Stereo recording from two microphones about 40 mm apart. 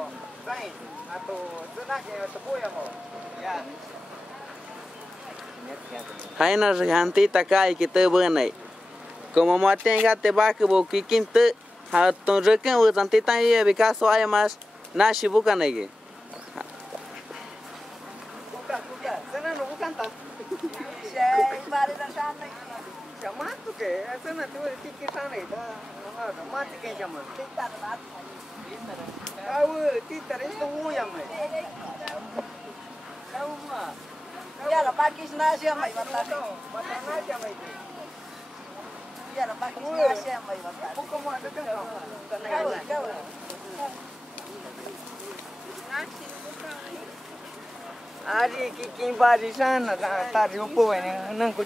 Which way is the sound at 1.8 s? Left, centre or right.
Centre.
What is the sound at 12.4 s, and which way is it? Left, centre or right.
Speech, centre.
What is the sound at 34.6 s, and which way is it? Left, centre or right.
Speech, centre.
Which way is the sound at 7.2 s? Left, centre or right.
Centre.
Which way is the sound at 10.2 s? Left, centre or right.
Centre.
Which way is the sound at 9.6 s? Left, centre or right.
Right.